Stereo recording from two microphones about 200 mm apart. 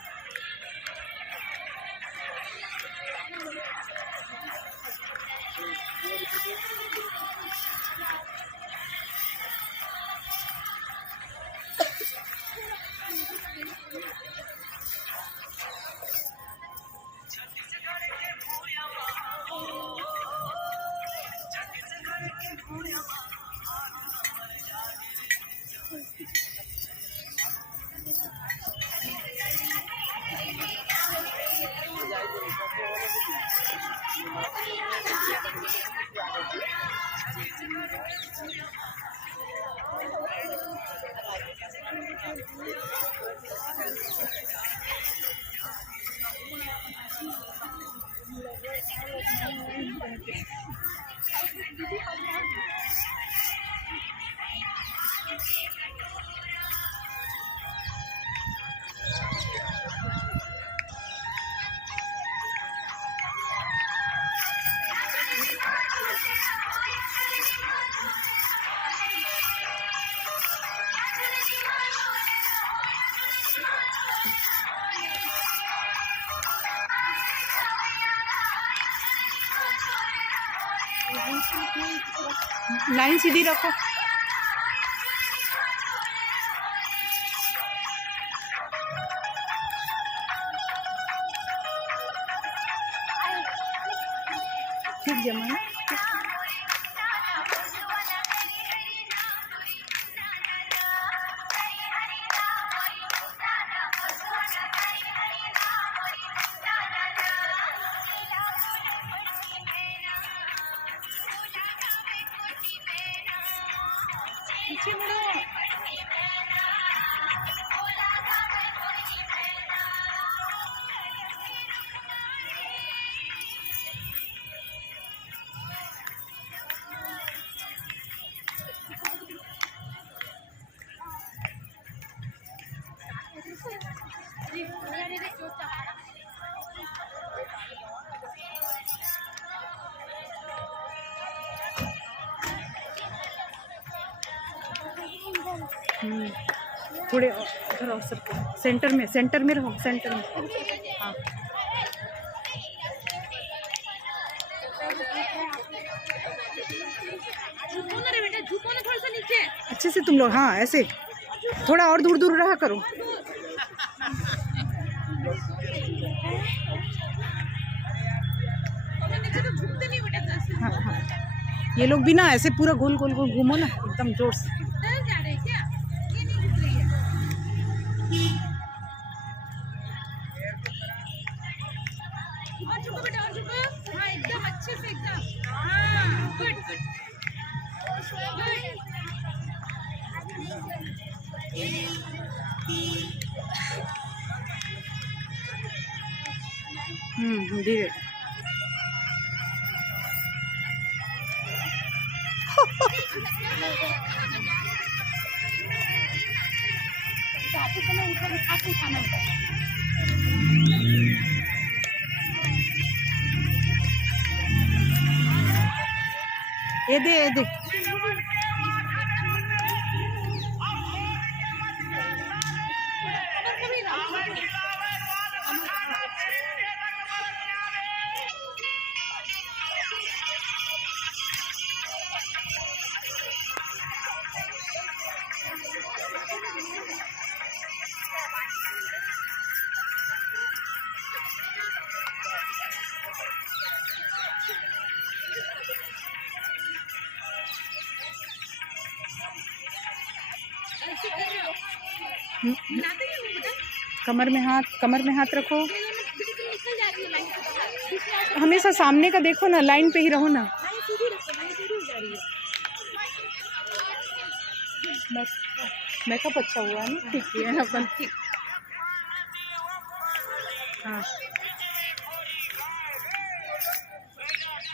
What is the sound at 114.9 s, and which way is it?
Music, 35° left (ahead or behind).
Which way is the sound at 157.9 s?
40° left (ahead or behind).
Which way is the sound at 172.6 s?
15° left (ahead or behind).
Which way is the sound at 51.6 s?
50° left (ahead or behind).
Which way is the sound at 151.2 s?
30° right (ahead or behind).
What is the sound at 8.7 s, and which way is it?
Music, 35° left (ahead or behind).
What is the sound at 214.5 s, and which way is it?
Music, 40° left (ahead or behind).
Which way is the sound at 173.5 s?
25° right (ahead or behind).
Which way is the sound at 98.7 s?
50° left (ahead or behind).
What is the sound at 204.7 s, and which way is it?
Music, 50° left (ahead or behind).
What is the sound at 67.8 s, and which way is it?
Music, 20° left (ahead or behind).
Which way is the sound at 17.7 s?
15° left (ahead or behind).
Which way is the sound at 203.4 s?
55° right (ahead or behind).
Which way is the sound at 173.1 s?
5° right (ahead or behind).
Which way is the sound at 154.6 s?
50° right (ahead or behind).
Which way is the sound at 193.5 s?
55° right (ahead or behind).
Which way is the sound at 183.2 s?
55° left (ahead or behind).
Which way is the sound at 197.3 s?
40° left (ahead or behind).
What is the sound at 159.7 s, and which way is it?
Speech, 10° right (ahead or behind).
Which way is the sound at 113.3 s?
35° left (ahead or behind).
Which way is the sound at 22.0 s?
10° right (ahead or behind).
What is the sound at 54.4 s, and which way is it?
Music, 25° left (ahead or behind).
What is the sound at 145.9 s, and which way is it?
Music, 35° right (ahead or behind).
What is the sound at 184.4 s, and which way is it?
Music, 55° left (ahead or behind).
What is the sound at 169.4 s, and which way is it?
Vehicle, 45° left (ahead or behind).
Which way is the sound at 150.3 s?
40° right (ahead or behind).